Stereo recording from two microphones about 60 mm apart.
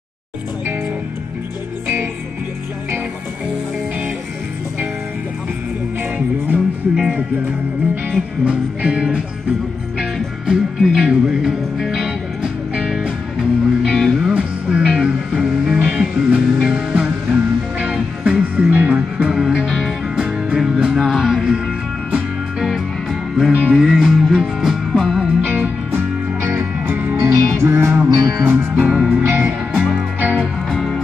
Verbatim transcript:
Ich zeigen kann, die Welt ist groß und wir klein, aber keine Hand, das hält zusammen, wir haben when the angels get quiet and the devil comes by.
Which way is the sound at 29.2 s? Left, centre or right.
Right.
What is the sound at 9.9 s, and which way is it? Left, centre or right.
Music, centre.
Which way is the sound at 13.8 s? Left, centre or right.
Centre.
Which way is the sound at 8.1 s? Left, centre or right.
Centre.